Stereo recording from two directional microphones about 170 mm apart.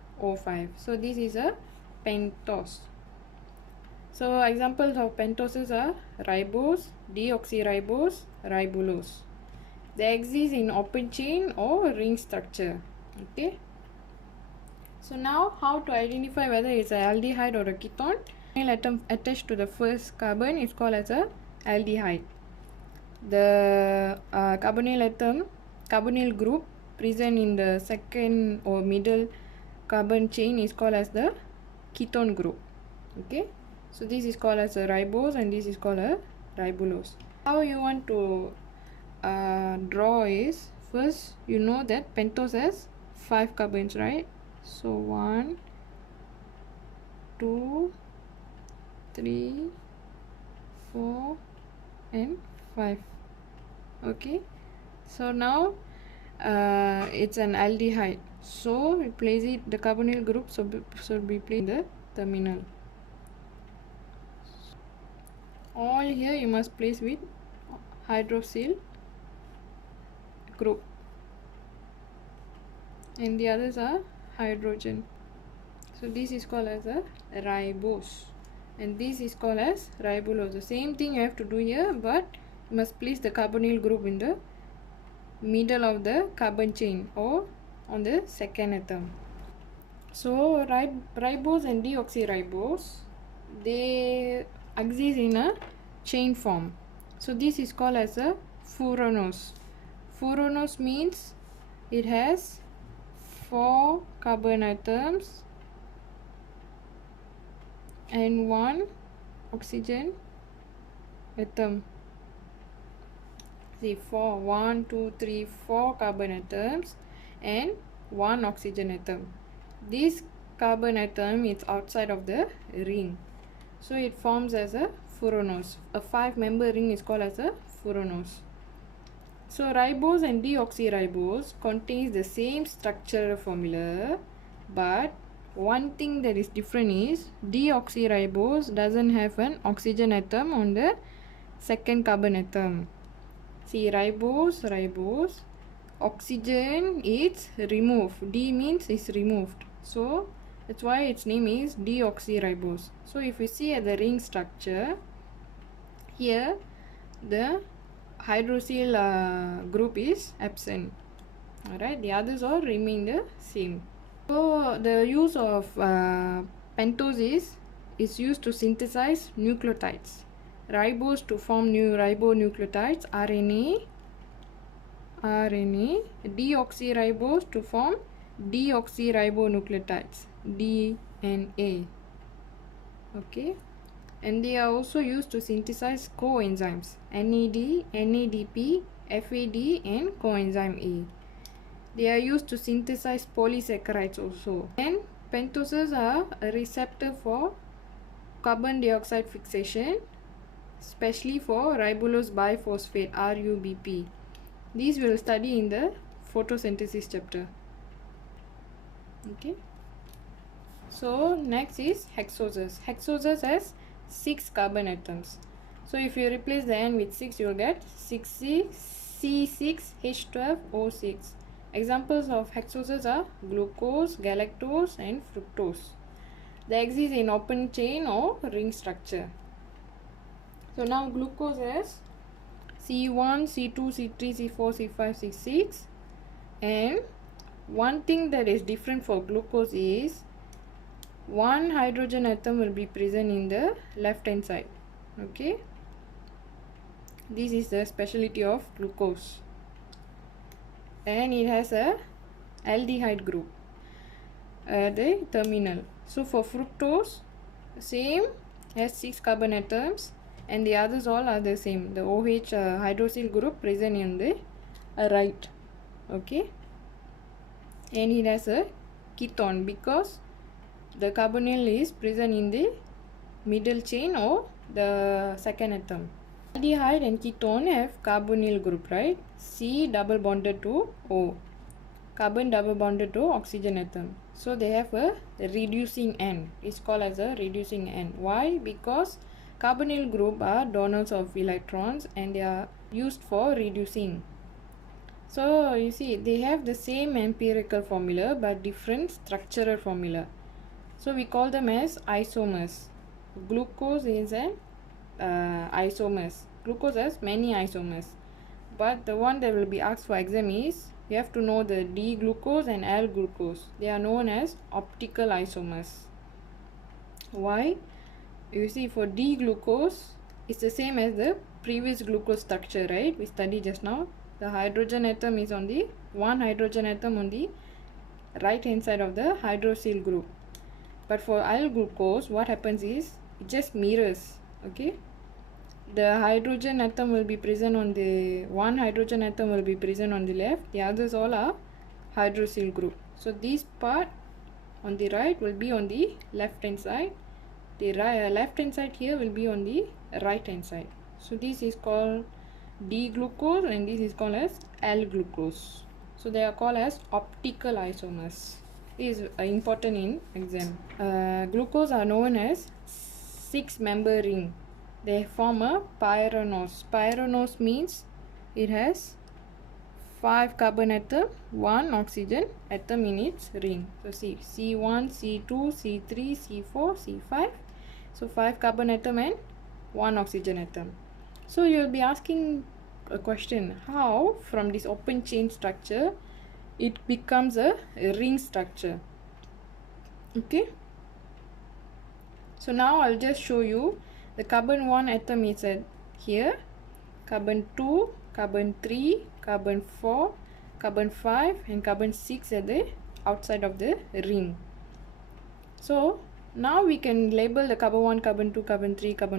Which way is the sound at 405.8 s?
45° right (ahead or behind).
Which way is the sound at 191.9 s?
50° left (ahead or behind).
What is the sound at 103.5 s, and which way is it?
Speech, 75° right (ahead or behind).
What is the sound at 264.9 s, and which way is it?
A woman's voice, 30° left (ahead or behind).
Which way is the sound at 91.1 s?
40° right (ahead or behind).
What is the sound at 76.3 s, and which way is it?
A woman's voice, 60° left (ahead or behind).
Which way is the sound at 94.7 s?
45° right (ahead or behind).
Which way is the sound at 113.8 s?
50° right (ahead or behind).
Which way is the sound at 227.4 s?
40° right (ahead or behind).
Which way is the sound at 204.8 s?
55° left (ahead or behind).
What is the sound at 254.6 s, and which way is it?
Speech, 45° left (ahead or behind).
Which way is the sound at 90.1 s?
45° right (ahead or behind).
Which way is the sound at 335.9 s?
40° right (ahead or behind).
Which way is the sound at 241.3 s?
50° right (ahead or behind).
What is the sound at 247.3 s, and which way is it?
Speech, 50° right (ahead or behind).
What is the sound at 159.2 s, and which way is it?
A woman's voice, 50° right (ahead or behind).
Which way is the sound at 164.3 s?
50° left (ahead or behind).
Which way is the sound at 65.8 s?
80° left.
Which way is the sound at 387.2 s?
45° right (ahead or behind).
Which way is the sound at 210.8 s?
45° right (ahead or behind).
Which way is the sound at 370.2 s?
60° right (ahead or behind).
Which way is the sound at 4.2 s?
50° left (ahead or behind).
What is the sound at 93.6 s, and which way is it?
A woman's voice, 35° right (ahead or behind).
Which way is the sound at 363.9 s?
40° right (ahead or behind).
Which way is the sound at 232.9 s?
50° right (ahead or behind).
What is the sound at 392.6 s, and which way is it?
A woman's voice, 45° right (ahead or behind).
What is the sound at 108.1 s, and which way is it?
Speech, 75° right (ahead or behind).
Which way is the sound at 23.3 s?
45° right (ahead or behind).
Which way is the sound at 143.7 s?
45° right (ahead or behind).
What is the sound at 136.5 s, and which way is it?
A woman's voice, 60° right (ahead or behind).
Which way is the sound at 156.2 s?
50° right (ahead or behind).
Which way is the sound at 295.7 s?
40° right (ahead or behind).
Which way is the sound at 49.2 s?
80° right.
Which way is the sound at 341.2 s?
45° right (ahead or behind).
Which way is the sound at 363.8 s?
45° right (ahead or behind).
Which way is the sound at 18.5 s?
55° right (ahead or behind).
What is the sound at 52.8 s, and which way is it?
Speech, 80° right.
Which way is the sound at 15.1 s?
40° left (ahead or behind).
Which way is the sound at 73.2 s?
80° left.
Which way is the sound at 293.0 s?
45° right (ahead or behind).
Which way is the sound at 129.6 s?
50° right (ahead or behind).